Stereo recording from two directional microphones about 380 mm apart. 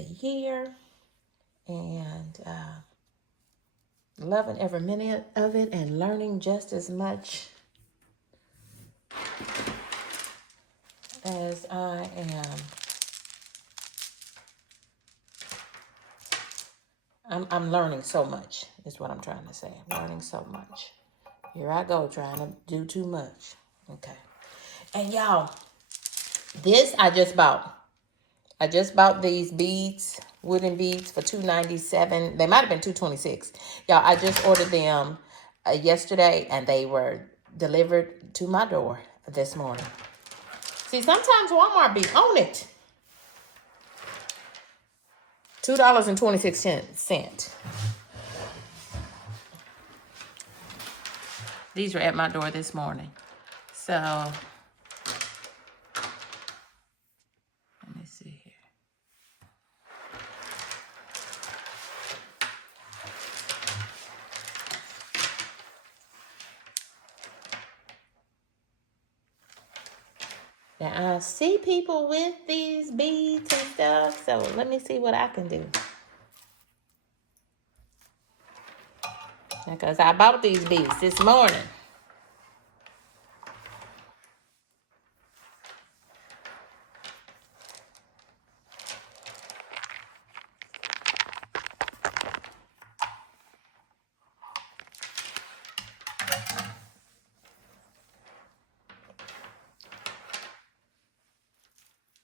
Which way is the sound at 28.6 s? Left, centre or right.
Centre.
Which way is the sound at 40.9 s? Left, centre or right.
Centre.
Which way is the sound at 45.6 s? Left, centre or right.
Centre.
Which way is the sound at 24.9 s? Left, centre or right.
Centre.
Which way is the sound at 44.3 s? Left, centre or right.
Centre.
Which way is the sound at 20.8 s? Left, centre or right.
Centre.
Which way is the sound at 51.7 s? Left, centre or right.
Centre.